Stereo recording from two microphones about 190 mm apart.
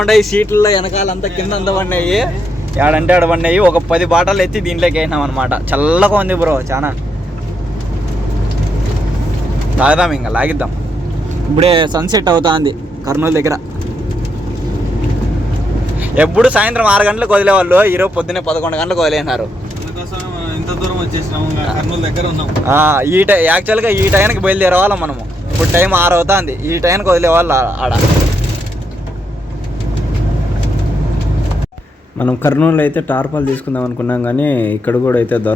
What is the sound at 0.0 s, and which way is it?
Speech, centre (ahead or behind).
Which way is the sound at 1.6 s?
10° left (ahead or behind).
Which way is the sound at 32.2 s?
10° left (ahead or behind).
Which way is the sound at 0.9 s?
35° left (ahead or behind).